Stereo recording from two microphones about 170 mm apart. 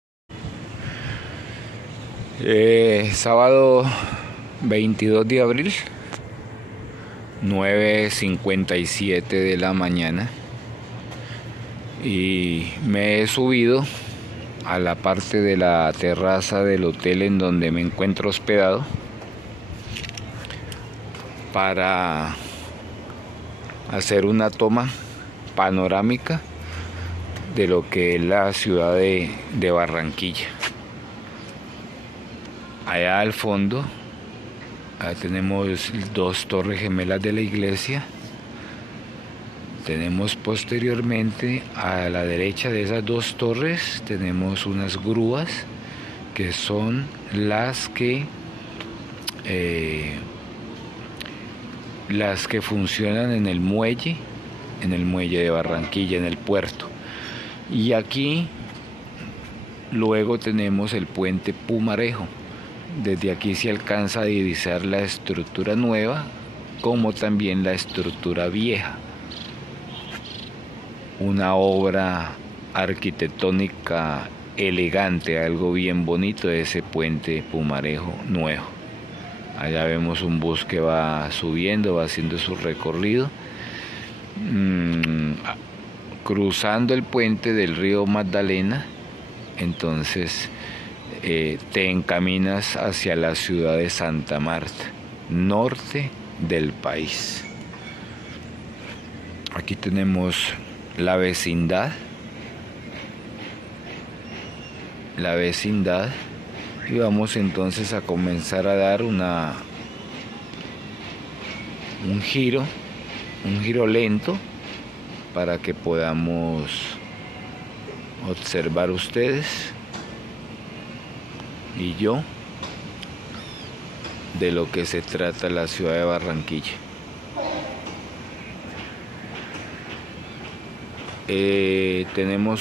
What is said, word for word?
Eh, sábado veintidós de abril, nueve cincuenta y siete de la mañana, y me he subido a la parte de la terraza del hotel en donde me encuentro hospedado para hacer una toma panorámica de lo que es la ciudad de, de Barranquilla. Allá al fondo allá tenemos dos torres gemelas de la iglesia. Tenemos posteriormente a la derecha de esas dos torres tenemos unas grúas que son las que eh, las que funcionan en el muelle en el muelle de Barranquilla, en el puerto. Y aquí luego tenemos el puente Pumarejo. Desde aquí se alcanza a divisar la estructura nueva como también la estructura vieja, una obra arquitectónica elegante, algo bien bonito de ese puente Pumarejo nuevo. Allá vemos un bus que va subiendo, va haciendo su recorrido, mm, cruzando el puente del río Magdalena. Entonces eh, te encaminas hacia la ciudad de Santa Marta, norte del país. Aquí tenemos la vecindad, la vecindad, y vamos entonces a comenzar a dar una un giro, un giro lento para que podamos observar ustedes y yo de lo que se trata la ciudad de Barranquilla. Eh, tenemos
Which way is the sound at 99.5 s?
Centre (ahead or behind).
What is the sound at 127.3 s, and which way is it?
Train, 55° right (ahead or behind).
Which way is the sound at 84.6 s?
5° left (ahead or behind).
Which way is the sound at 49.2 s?
5° left (ahead or behind).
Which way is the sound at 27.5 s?
10° left (ahead or behind).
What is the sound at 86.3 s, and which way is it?
Speech, 5° left (ahead or behind).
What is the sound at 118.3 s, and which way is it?
Speech, centre (ahead or behind).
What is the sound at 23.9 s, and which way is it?
Speech, 5° right (ahead or behind).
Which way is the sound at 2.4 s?
5° right (ahead or behind).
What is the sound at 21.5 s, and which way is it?
Speech, 10° right (ahead or behind).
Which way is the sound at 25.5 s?
Centre (ahead or behind).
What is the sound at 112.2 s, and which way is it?
Speech, centre (ahead or behind).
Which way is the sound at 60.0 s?
Centre (ahead or behind).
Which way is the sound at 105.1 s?
5° left (ahead or behind).